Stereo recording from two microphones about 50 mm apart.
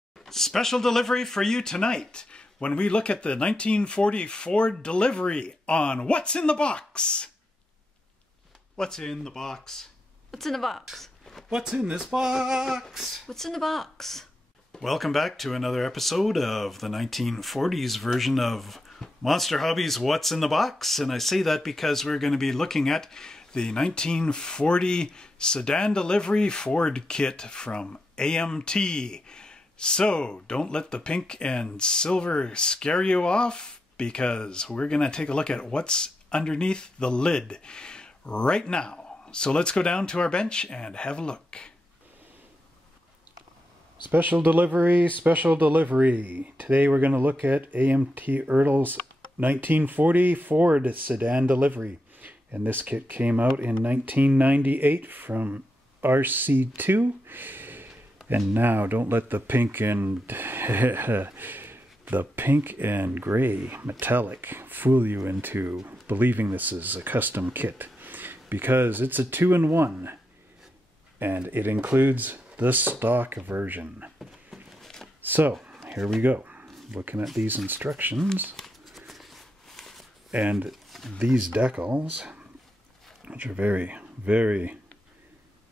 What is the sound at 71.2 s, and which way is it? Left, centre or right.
Speech, right.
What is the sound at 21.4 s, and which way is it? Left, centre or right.
Speech, centre.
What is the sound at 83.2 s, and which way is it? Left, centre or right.
Speech, right.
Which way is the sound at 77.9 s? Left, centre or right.
Right.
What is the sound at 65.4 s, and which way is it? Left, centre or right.
Speech, right.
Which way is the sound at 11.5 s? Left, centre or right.
Centre.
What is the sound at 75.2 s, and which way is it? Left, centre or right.
Speech, right.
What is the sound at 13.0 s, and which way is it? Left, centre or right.
Speech, centre.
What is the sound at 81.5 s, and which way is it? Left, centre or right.
Speech, right.